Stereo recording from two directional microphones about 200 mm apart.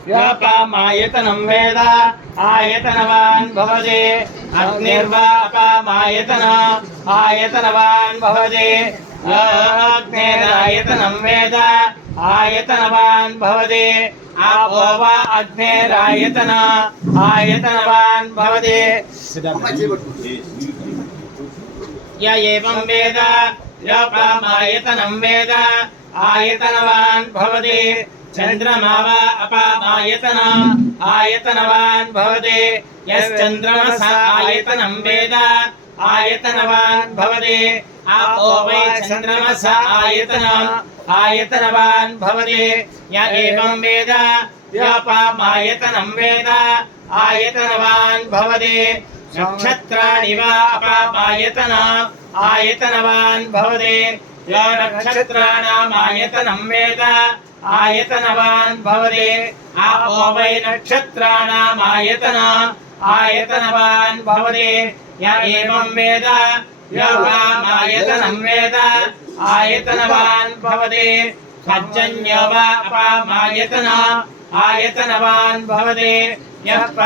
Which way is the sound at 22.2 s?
60° right (ahead or behind).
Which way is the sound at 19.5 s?
60° right (ahead or behind).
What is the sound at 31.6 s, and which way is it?
Mantra, 45° right (ahead or behind).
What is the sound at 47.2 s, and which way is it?
Speech, 55° right (ahead or behind).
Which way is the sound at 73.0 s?
55° right (ahead or behind).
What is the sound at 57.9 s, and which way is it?
Mantra, 55° right (ahead or behind).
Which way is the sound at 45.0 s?
50° right (ahead or behind).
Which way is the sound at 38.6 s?
55° right (ahead or behind).